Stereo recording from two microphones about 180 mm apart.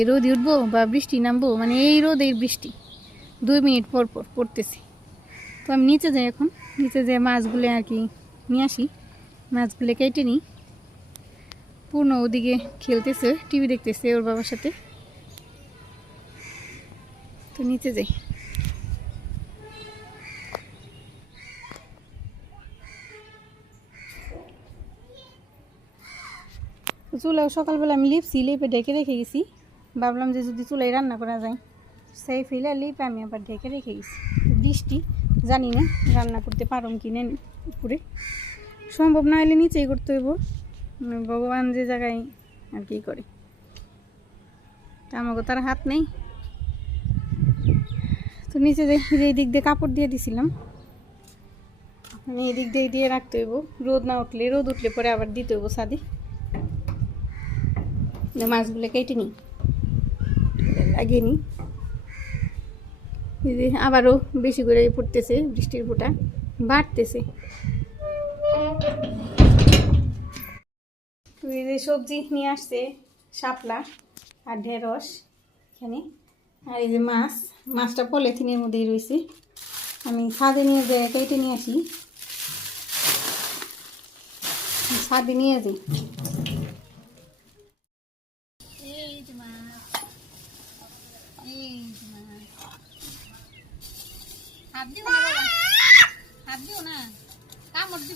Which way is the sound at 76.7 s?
30° left (ahead or behind).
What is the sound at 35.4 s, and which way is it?
A woman's voice, 15° right (ahead or behind).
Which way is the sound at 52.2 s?
20° left (ahead or behind).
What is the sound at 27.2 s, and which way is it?
A woman's voice, 15° right (ahead or behind).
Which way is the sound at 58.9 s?
5° left (ahead or behind).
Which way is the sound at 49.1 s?
10° left (ahead or behind).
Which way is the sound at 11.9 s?
Centre (ahead or behind).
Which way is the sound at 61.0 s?
10° left (ahead or behind).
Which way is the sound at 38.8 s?
15° left (ahead or behind).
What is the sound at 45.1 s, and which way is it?
Speech, 5° left (ahead or behind).